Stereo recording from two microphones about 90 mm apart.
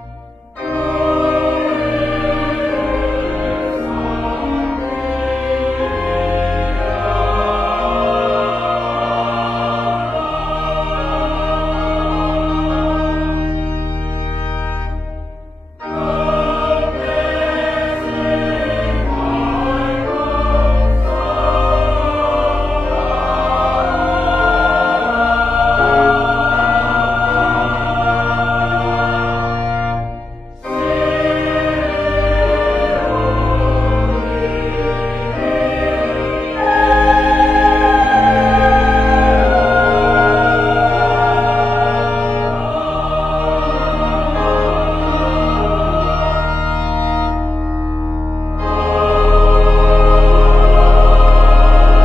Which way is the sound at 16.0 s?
Centre (ahead or behind).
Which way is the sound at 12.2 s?
15° right (ahead or behind).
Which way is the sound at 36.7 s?
Centre (ahead or behind).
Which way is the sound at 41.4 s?
15° right (ahead or behind).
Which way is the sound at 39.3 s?
Centre (ahead or behind).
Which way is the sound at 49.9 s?
Centre (ahead or behind).